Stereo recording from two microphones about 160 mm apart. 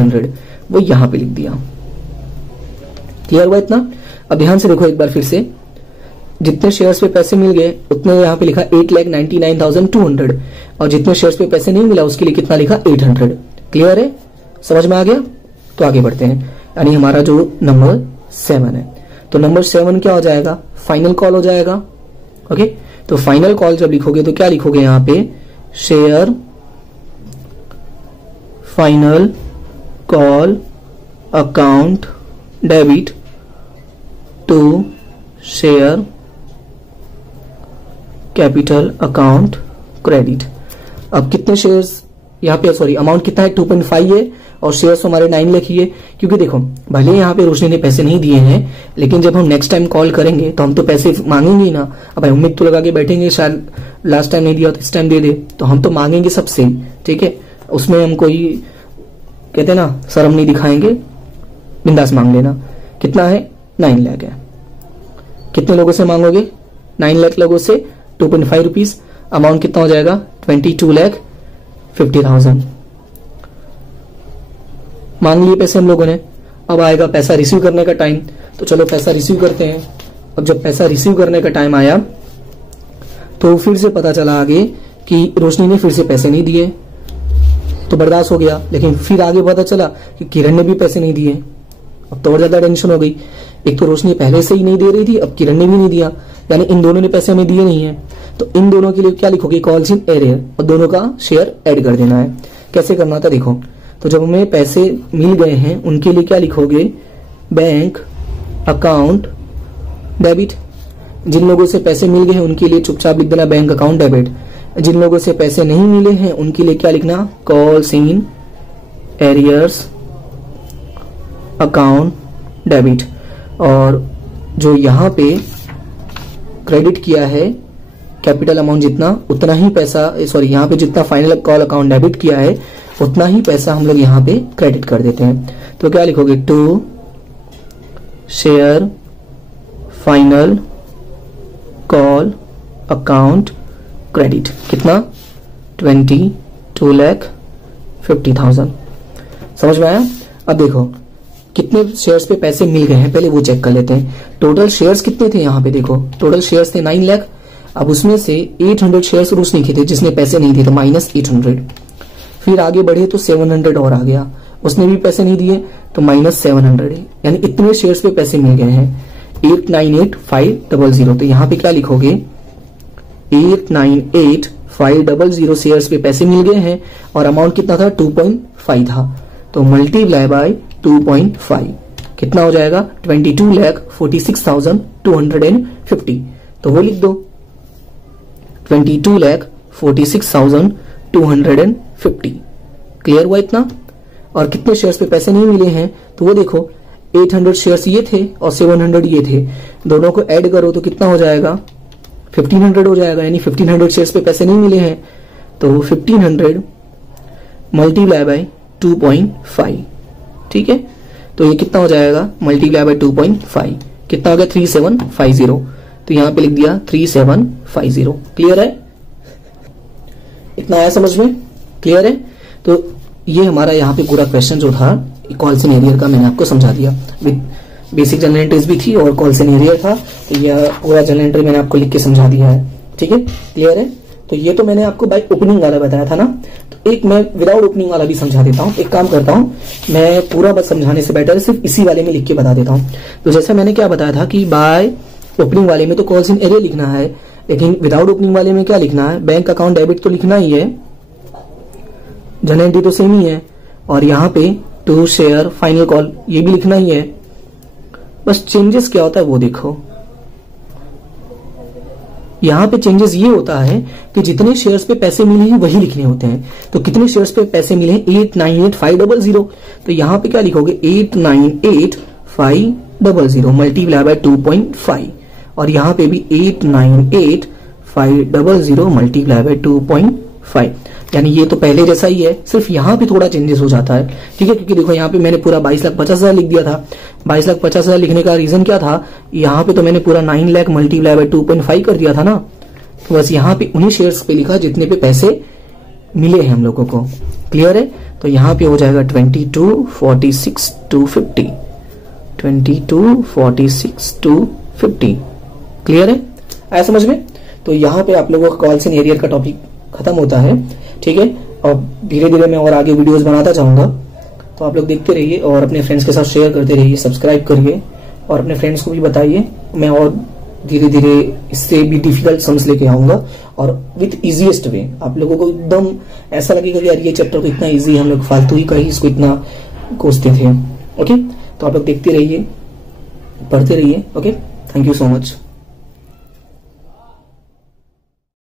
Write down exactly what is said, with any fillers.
Hundred वो यहां पे लिख दिया। क्लियर हुआ इतना? अब ध्यान से देखो एक बार फिर से, जितने शेयर्स पे पैसे मिल गए उतने यहाँ पे लिखा eight lakh ninety nine thousand two hundred, और जितने शेयर्स पे पैसे नहीं मिला उसके लिए कितना लिखा एट हंड्रेड। क्लियर है? समझ में आ गया? तो आगे बढ़ते हैं, यानी हमारा जो नंबर सेवन है, तो नंबर सेवन क्या हो जाएगा? फाइनल कॉल हो जाएगा। ओके, तो फाइनल कॉल जब लिखोगे तो क्या लिखोगे यहाँ पे? Share final call account debit to share capital account credit. अब कितने शेयर्स यहाँ पे, सॉरी अमाउंट कितना है? टू पॉइंट फाइव है और शेयर्स हमारे नाइन लाख ही है, क्योंकि देखो भले यहाँ पे रोशनी ने पैसे नहीं दिए हैं, लेकिन जब हम नेक्स्ट टाइम कॉल करेंगे तो हम तो पैसे मांगेंगे ही ना। अब भाई उम्मीद तो लगा के बैठेंगे शायद लास्ट टाइम नहीं दिया तो इस टाइम दे दे, तो हम तो मांगेंगे सबसे। ठीक है, उसमें हम कोई कहते हैं ना शर्म नहीं दिखाएंगे, बिंदास मांग लेना। कितना है? नाइन लाख है। कितने लोगों से मांगोगे? नाइन लाख लोगों से two point five rupees, amount कितना हो जाएगा? Twenty two lakh fifty thousand. मांग लिए पैसे हम लोगों ने, अब आएगा पैसा रिसीव करने का टाइम, तो चलो पैसा रिसीव करते हैं। अब जब पैसा रिसीव करने का टाइम आया तो फिर से पता चला आगे कि रोशनी ने फिर से पैसे नहीं दिए, तो बर्दाश्त हो गया। लेकिन फिर आगे पता चला कि किरण ने भी पैसे नहीं दिए, अब तो और ज्यादा टेंशन हो गई। एक तो रोशनी पहले से ही नहीं दे रही थी, अब किरण ने भी नहीं दिया, यानी इन दोनों ने पैसे हमें दिए नहीं है। तो इन दोनों के लिए क्या लिखोगे? कॉल्स इन एरियर, और दोनों का शेयर ऐड कर देना है। कैसे करना था देखो, तो जब हमें पैसे मिल गए हैं उनके लिए क्या लिखोगे? Bank account debit. जिन लोगों से पैसे मिल गए हैं उनके लिए चुपचाप लिख देना बैंक अकाउंट डेबिट। जिन लोगों से पैसे नहीं मिले हैं उनके लिए क्या लिखना? Calls in arrears account debit. और जो यहां पे क्रेडिट किया है कैपिटल अमाउंट जितना, उतना ही पैसा, सॉरी यहाँ पे जितना फाइनल कॉल अकाउंट डेबिट किया है उतना ही पैसा हम लोग यहाँ पे क्रेडिट कर देते हैं। तो क्या लिखोगे? To share final call account credit. कितना? Twenty two lakh fifty thousand. समझ में आया? अब देखो कितने शेयर्स पे पैसे मिल गए हैं पहले वो चेक कर लेते हैं। टोटल शेयर्स कितने थे यहाँ पे? देखो टोटल शेयर्स थे नाइन लाख। अब उसमें से एट हंड्रेड शेयर्स रोशनी के थे जिसने पैसे नहीं दिए, तो माइनस एट हंड्रेड। फिर आगे बढ़े तो सेवन हंड्रेड और आ गया, उसने भी पैसे नहीं दिए तो माइनस सेवन हंड्रेड है, यानी इतने शेयर्स पे पैसे मिल गए हैं eight nine eight five double zero. तो यहाँ पे क्या लिखोगे? Eight nine eight five double zero shares पे पैसे मिल गए हैं और अमाउंट कितना था? टू पॉइंट फाइव था, तो multiply by two point five कितना हो जाएगा? Twenty two lakh forty six thousand two hundred and fifty. तो वो लिख दो। twenty-two lakh forty-six thousand two hundred fifty। Clear हुआ इतना? और कितने शेयर्स पे पैसे नहीं मिले हैं तो वो देखो आठ सौ शेयर्स ये थे और सात सौ ये थे, दोनों को ऐड करो तो कितना हो जाएगा, पंद्रह सौ हो जाएगा। यानी पंद्रह सौ शेयर्स पे पैसे नहीं मिले हैं तो पंद्रह सौ multiply by two point five. ठीक है, तो ये कितना हो जाएगा, multiply by two point five कितना हो गया, थ्री सेवन फाइव जीरो। तो यहां पे लिख दिया three seven five zero. Clear है? इतना आया समझ में? क्लियर है? तो ये हमारा यहाँ पे पूरा क्वेश्चन जो था कॉल्सन एरियर का मैंने आपको समझा दिया। बेसिक जनरल एंट्रीज भी थी और कॉल्सन एरियर था, तो ये पूरा जनरल एंट्री मैंने आपको लिख के समझा दिया है। ठीक है, क्लियर है? तो ये तो मैंने आपको बाय ओपनिंग वाला बताया था ना, तो एक मैं विदाउट ओपनिंग वाला भी समझा देता हूँ। एक काम करता हूँ, मैं पूरा बस समझाने से बेटर सिर्फ इसी वाले में लिख के बता देता हूँ। तो जैसा मैंने क्या बताया था कि बाय ओपनिंग वाले में तो कॉल्सन एरियर लिखना है, लेकिन विदाउट ओपनिंग वाले में क्या लिखना है, बैंक अकाउंट डेबिट तो लिखना ही है, जनरल एंट्री तो सेम ही है, और यहाँ पे टू शेयर फाइनल कॉल ये भी लिखना ही है। बस चेंजेस क्या होता है वो देखो, यहाँ पे चेंजेस ये होता है कि जितने शेयर्स पे पैसे मिले हैं वही लिखने होते हैं। तो कितने शेयर्स पे पैसे मिले हैं, eight nine eight five double zero. तो यहाँ पे क्या लिखोगे, eight nine eight five double zero multiply by two point five, और यहाँ पे भी eight nine eight five double zero multiply by two point five. यानी ये तो पहले जैसा ही है, सिर्फ यहाँ पे थोड़ा चेंजेस हो जाता है। ठीक है, क्योंकि देखो यहाँ पे मैंने पूरा बाईस लाख पचास हजार लिख दिया था। बाईस लाख पचास हजार लिखने का रीजन क्या था, यहाँ पे तो मैंने पूरा nine lakh multiply by two point five कर दिया था ना, तो बस यहाँ पे उन्हीं शेयर्स पे लिखा जितने पे पैसे मिले हैं हम लोगों को। क्लियर है? तो यहाँ पे हो जाएगा twenty two forty six to fifty, twenty two forty six to fifty. Clear है? आया समझ में? तो यहाँ पे आप लोगों का कॉल्सन एरियर का टॉपिक खत्म होता है। ठीक है, और धीरे धीरे मैं और आगे वीडियोस बनाता जाऊंगा, तो आप लोग देखते रहिए और अपने फ्रेंड्स के साथ शेयर करते रहिए, सब्सक्राइब करिए और अपने फ्रेंड्स को भी बताइए। मैं और धीरे धीरे इससे भी डिफिकल्ट सम्स लेके आऊंगा और विथ इजीएस्ट वे। आप लोगों को एकदम ऐसा लगेगा कि यार ये चैप्टर तो इतना इजी, हम लोग फालतू ही का ही इसको इतना कोसते थे। ओके, तो आप लोग देखते रहिए, पढ़ते रहिए। Okay, thank you so much.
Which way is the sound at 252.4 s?
15° right (ahead or behind).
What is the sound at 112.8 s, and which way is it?
Speech, 15° right (ahead or behind).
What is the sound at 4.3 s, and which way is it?
Speech, 10° right (ahead or behind).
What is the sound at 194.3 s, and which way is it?
Speech, 15° right (ahead or behind).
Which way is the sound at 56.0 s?
20° right (ahead or behind).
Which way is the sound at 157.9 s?
25° right (ahead or behind).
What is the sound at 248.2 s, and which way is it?
Speech, 15° right (ahead or behind).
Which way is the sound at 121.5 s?
10° right (ahead or behind).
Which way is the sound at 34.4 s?
5° right (ahead or behind).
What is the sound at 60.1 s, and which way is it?
A man's voice, centre (ahead or behind).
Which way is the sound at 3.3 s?
25° right (ahead or behind).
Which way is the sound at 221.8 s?
5° right (ahead or behind).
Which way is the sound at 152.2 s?
10° right (ahead or behind).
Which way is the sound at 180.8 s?
15° right (ahead or behind).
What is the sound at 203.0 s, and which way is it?
Speech, 15° right (ahead or behind).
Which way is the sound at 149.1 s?
10° right (ahead or behind).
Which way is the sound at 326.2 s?
15° right (ahead or behind).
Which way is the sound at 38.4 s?
5° right (ahead or behind).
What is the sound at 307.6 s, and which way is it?
Speech, 15° right (ahead or behind).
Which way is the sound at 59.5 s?
15° left (ahead or behind).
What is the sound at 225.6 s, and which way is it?
Speech, 25° right (ahead or behind).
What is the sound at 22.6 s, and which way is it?
Speech, 5° right (ahead or behind).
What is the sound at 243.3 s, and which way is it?
Speech, 5° right (ahead or behind).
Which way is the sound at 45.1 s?
15° right (ahead or behind).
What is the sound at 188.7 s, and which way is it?
Speech, centre (ahead or behind).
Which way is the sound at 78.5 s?
15° right (ahead or behind).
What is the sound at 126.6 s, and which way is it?
Speech, 20° right (ahead or behind).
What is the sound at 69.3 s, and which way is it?
A man's voice, centre (ahead or behind).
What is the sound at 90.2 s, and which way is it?
A man's voice, 20° right (ahead or behind).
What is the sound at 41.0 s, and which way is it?
Speech, 20° right (ahead or behind).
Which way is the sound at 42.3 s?
10° right (ahead or behind).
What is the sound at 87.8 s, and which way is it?
Speech, 20° right (ahead or behind).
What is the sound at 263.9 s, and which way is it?
Speech, 15° right (ahead or behind).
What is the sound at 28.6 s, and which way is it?
Speech, centre (ahead or behind).